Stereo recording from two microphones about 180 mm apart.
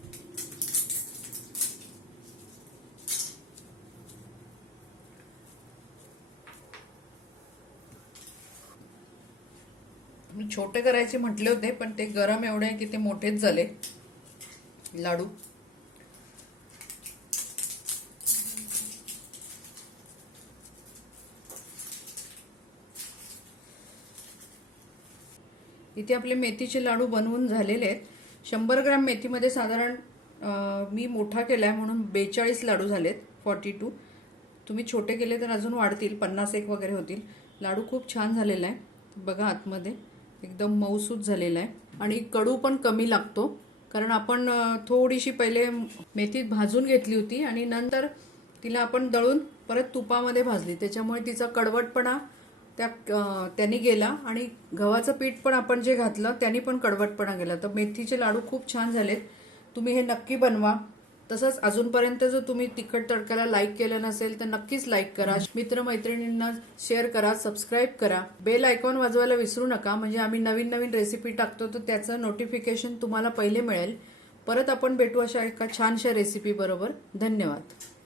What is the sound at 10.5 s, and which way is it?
Speech, 55° left (ahead or behind).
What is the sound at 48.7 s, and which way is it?
A woman's voice, 30° left (ahead or behind).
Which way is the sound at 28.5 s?
25° left (ahead or behind).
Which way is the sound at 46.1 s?
50° left (ahead or behind).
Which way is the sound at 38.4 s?
30° left (ahead or behind).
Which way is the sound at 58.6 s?
30° left (ahead or behind).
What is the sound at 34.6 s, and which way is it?
A woman's voice, 35° left (ahead or behind).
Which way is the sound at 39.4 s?
30° left (ahead or behind).